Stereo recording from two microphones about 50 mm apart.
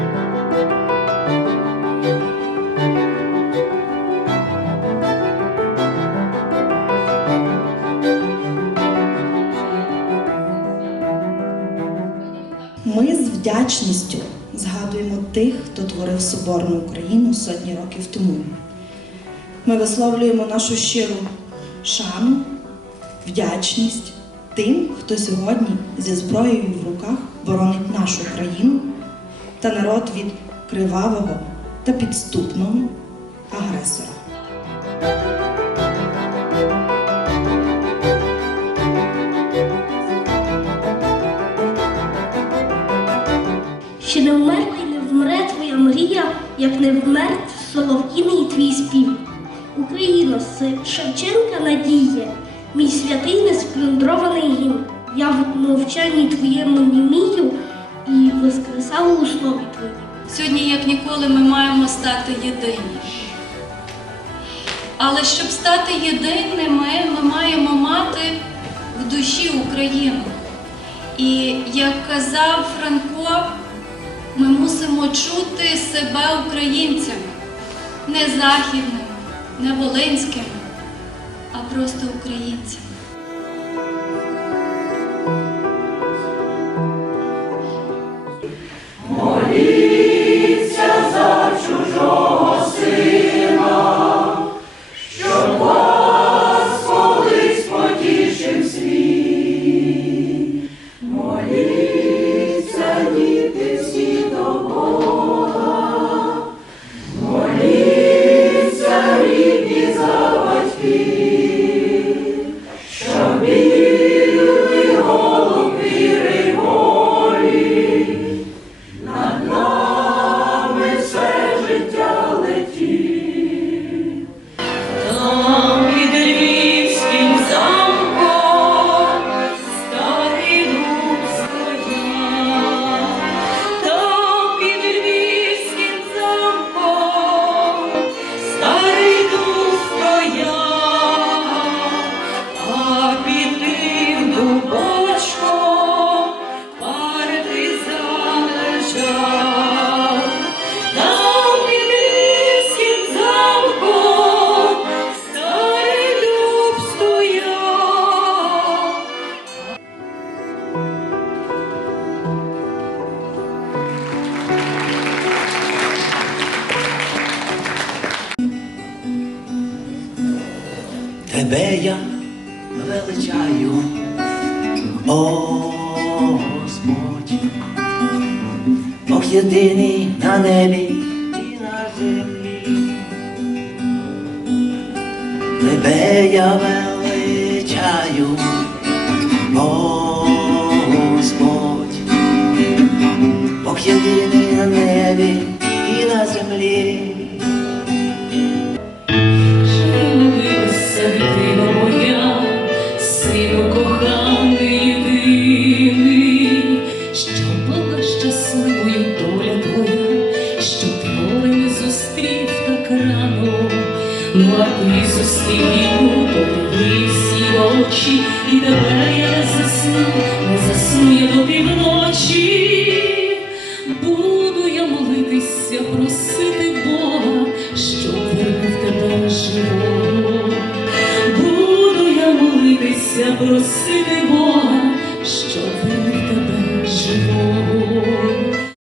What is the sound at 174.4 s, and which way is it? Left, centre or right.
Music, centre.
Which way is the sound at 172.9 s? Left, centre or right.
Centre.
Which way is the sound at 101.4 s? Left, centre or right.
Centre.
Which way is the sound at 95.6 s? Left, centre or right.
Centre.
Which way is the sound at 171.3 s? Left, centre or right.
Centre.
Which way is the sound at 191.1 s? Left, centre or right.
Centre.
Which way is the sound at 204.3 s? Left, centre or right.
Centre.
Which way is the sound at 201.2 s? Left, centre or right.
Centre.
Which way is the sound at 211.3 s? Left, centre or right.
Centre.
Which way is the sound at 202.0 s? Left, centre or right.
Centre.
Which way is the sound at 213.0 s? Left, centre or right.
Centre.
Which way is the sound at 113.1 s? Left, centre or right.
Centre.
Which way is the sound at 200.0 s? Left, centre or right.
Centre.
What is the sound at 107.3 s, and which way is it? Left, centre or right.
Choir, centre.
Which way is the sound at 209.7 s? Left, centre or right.
Centre.